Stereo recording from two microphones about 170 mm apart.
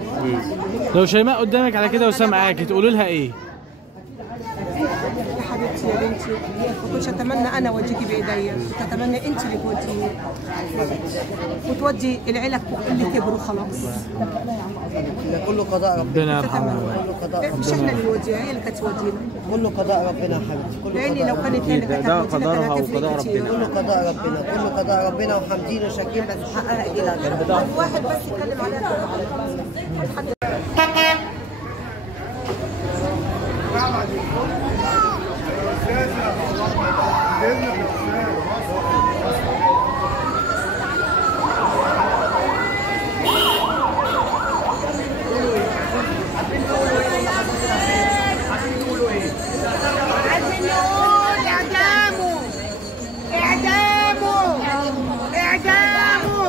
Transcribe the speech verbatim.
لو شيماء قدامك على كده وسامعاكي تقولي لها ايه؟ يا حبيبتي يا بنتي، ما كنتش اتمنى انا اوديكي بايديا، كنت اتمنى انت اللي توديني وتودي العيله اللي كبروا خلاص. ده كله قضاء ربنا يا حبيبتي، مش احنا اللي نوديها، هي اللي كانت تودينا. كله قضاء ربنا يا حبيبتي، كله لان لو كانت هي اللي كانت هتودينا كانت هتفرق كتير. كله قضاء ربنا، كله قضاء ربنا وحامدين وشاكرين بس حقها ايدينا. واحد بس يتكلم عليها اعدامه اعدامه اعدامه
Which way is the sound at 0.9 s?
40° right (ahead or behind).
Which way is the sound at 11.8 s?
5° left (ahead or behind).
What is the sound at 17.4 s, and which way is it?
Speech, centre (ahead or behind).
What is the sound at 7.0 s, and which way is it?
Speech, 5° left (ahead or behind).